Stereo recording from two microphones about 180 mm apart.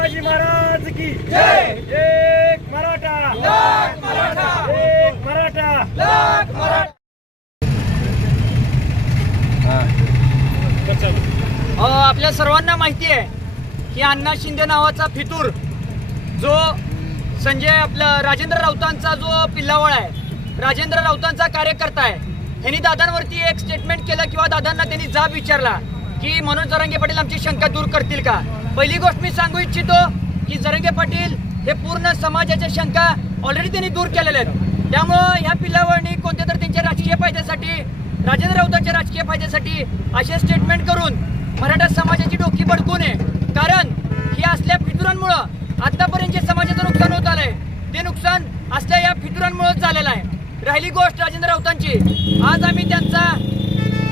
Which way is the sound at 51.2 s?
30° right (ahead or behind).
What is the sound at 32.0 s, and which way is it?
Speech, 30° right (ahead or behind).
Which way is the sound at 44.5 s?
25° right (ahead or behind).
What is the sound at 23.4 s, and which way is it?
Speech, 25° right (ahead or behind).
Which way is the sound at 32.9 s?
5° right (ahead or behind).